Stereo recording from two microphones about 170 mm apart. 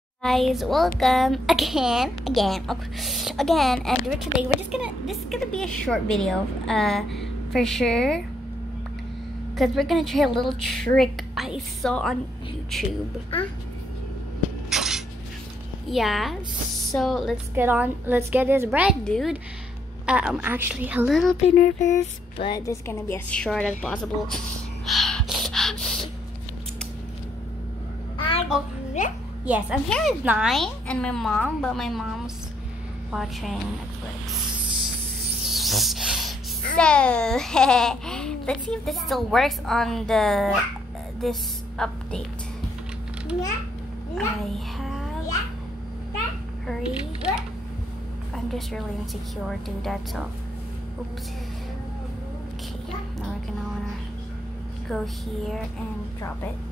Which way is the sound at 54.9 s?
Centre (ahead or behind).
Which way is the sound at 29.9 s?
5° left (ahead or behind).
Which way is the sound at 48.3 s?
Centre (ahead or behind).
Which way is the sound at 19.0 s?
5° left (ahead or behind).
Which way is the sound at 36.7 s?
5° left (ahead or behind).